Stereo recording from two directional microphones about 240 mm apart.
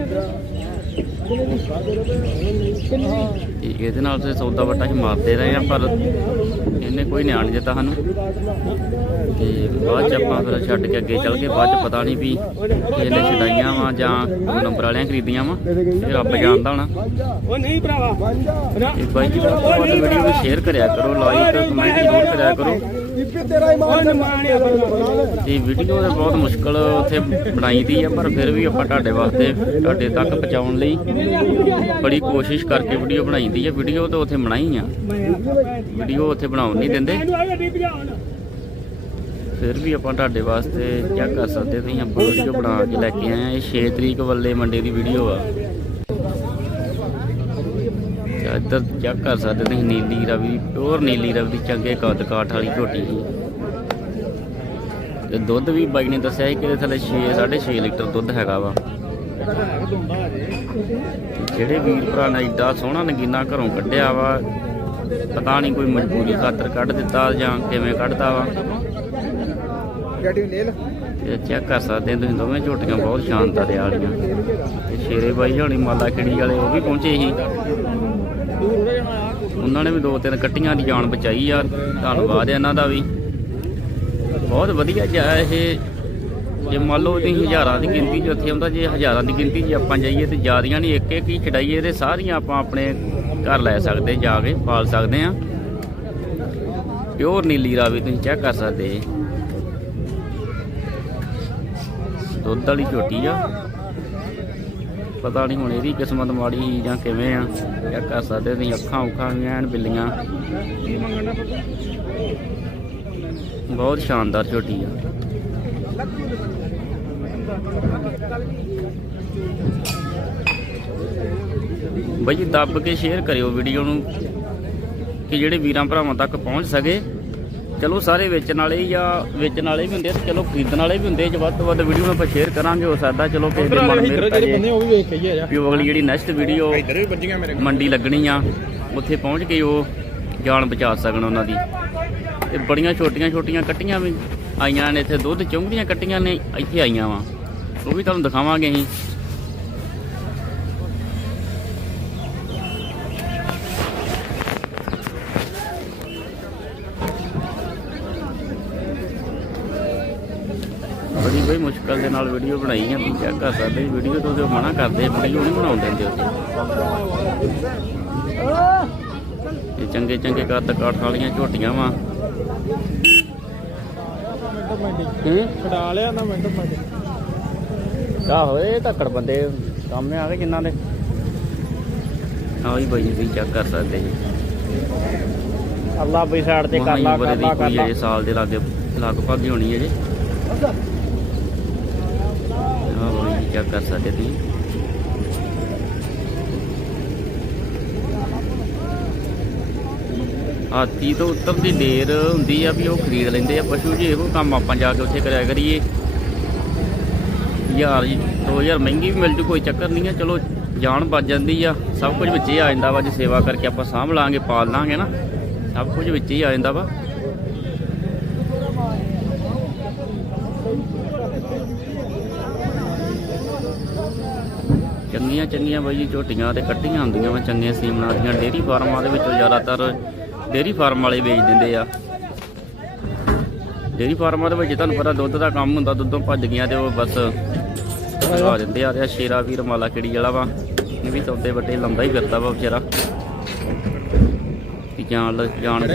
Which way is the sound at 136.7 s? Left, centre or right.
Right.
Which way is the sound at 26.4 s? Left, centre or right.
Centre.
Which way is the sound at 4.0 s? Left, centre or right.
Centre.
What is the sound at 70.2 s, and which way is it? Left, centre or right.
Speech, left.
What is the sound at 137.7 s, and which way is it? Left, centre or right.
Speech, centre.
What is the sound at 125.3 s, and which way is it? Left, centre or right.
A man's voice, centre.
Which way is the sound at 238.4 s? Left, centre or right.
Centre.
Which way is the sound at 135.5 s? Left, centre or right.
Centre.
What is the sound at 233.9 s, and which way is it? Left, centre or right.
Speech, centre.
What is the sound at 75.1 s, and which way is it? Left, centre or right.
A man's voice, centre.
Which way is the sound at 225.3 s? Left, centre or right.
Centre.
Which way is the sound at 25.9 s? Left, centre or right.
Centre.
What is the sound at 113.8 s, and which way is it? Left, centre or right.
Speech, centre.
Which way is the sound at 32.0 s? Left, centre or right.
Centre.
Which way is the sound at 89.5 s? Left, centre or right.
Centre.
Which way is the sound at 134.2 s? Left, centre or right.
Right.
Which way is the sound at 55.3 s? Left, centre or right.
Centre.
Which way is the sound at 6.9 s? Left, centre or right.
Centre.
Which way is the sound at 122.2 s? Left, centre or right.
Centre.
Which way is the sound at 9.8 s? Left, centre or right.
Centre.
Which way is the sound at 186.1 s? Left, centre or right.
Centre.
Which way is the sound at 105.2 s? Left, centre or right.
Centre.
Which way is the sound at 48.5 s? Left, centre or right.
Centre.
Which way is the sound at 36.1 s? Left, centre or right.
Centre.